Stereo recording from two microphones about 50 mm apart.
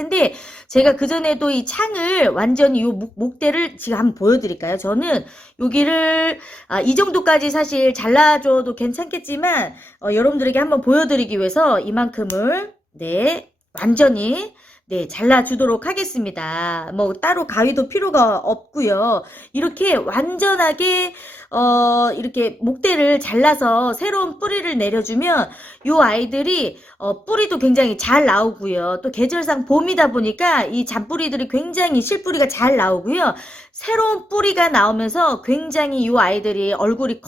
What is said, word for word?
근데 제가 그전에도 이 창을 완전히 요 목, 목대를 지금 한번 보여드릴까요? 저는 여기를 아, 이 정도까지 사실 잘라줘도 괜찮겠지만 어, 여러분들에게 한번 보여드리기 위해서 이만큼을 네 완전히 네 잘라주도록 하겠습니다. 뭐 따로 가위도 필요가 없고요. 이렇게 완전하게 어 이렇게 목대를 잘라서 새로운 뿌리를 내려주면 요 아이들이 어 뿌리도 굉장히 잘 나오고요. 또 계절상 봄이다 보니까 이 잔뿌리들이 굉장히 실뿌리가 잘 나오고요. 새로운 뿌리가 나오면서 굉장히 요 아이들이 얼굴이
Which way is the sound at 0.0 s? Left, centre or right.
Left.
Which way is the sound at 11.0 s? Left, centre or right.
Left.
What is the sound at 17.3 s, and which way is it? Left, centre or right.
Speech, left.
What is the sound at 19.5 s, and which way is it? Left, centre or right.
A woman's voice, left.